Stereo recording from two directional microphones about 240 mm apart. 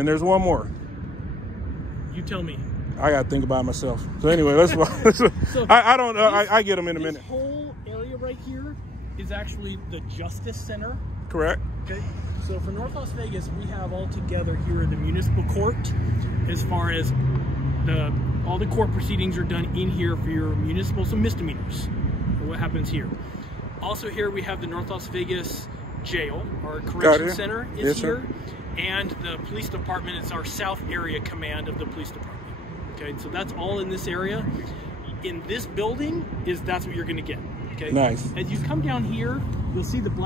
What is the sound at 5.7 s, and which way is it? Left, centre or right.
A man's voice, centre.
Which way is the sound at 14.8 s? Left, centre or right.
Right.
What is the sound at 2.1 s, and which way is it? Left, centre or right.
A man's voice, centre.